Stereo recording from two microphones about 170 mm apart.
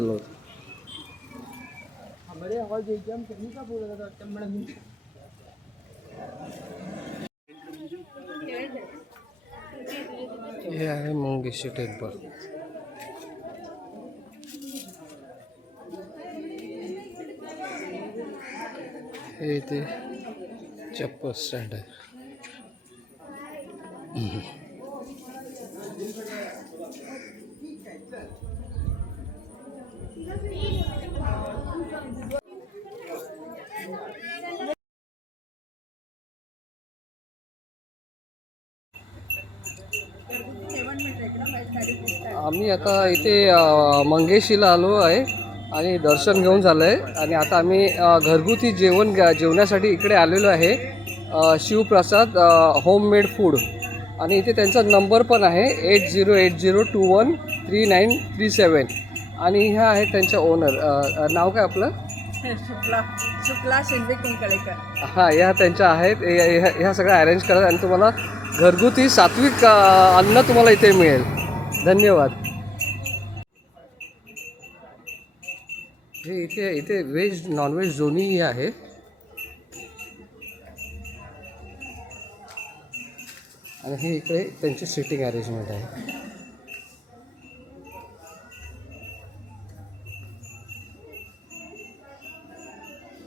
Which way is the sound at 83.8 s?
20° right (ahead or behind).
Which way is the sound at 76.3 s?
10° right (ahead or behind).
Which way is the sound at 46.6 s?
5° right (ahead or behind).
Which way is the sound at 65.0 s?
Centre (ahead or behind).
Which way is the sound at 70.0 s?
Centre (ahead or behind).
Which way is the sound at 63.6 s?
20° right (ahead or behind).